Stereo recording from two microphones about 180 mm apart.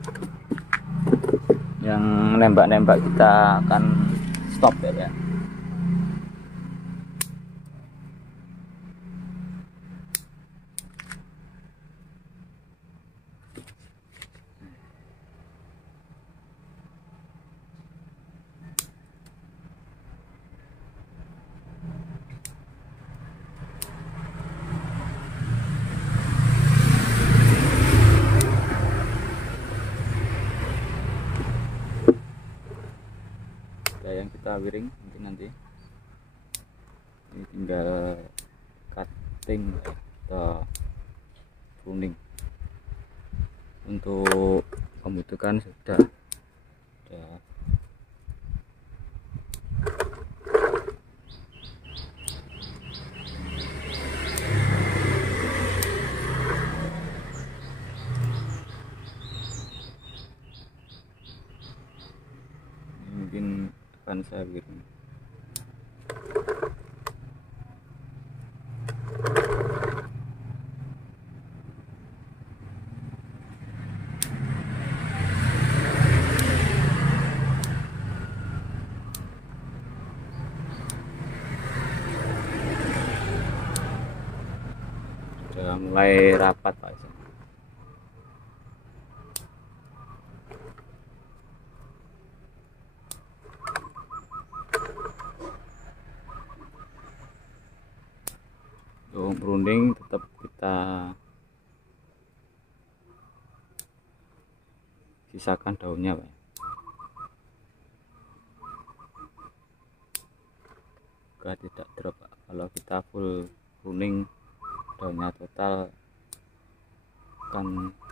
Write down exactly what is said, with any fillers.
yang nembak-nembak kita akan stop ya, ya. Yang kita wiring mungkin nanti ini tinggal cutting atau pruning. Untuk pembentukan sudah sudah mungkin akan saya wiring. Sudah mulai rapat Pak. Untuk runding tetap kita sisakan daunnya Pak. Agar tidak drop Pak. Kalau kita full pruning daunnya total akan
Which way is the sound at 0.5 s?
10° left (ahead or behind).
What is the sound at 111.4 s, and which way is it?
Speech, 40° left (ahead or behind).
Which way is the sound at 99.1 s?
40° left (ahead or behind).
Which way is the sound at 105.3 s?
40° left (ahead or behind).